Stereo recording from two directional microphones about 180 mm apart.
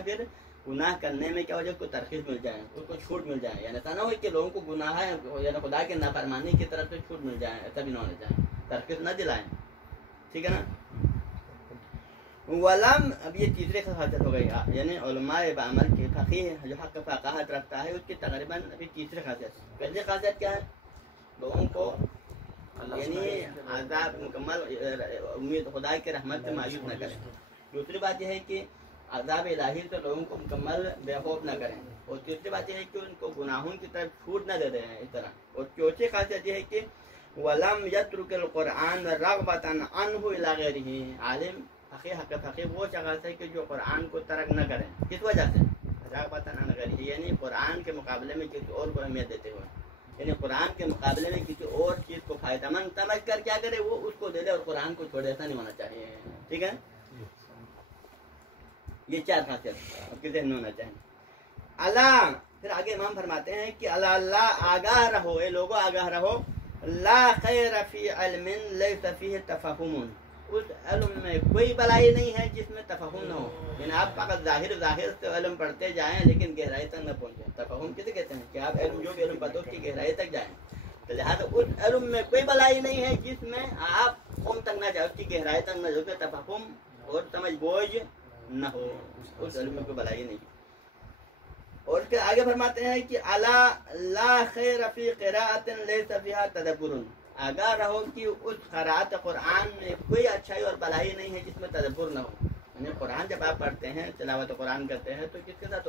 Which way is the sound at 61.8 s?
15° right (ahead or behind).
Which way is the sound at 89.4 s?
15° right (ahead or behind).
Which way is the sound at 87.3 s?
15° right (ahead or behind).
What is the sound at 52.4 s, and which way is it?
Speech, 15° right (ahead or behind).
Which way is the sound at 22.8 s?
15° right (ahead or behind).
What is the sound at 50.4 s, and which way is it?
Speech, 15° right (ahead or behind).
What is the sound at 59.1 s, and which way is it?
Speech, 15° right (ahead or behind).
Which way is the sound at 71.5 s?
15° right (ahead or behind).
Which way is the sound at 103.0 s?
15° right (ahead or behind).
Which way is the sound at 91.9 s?
15° right (ahead or behind).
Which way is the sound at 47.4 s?
15° right (ahead or behind).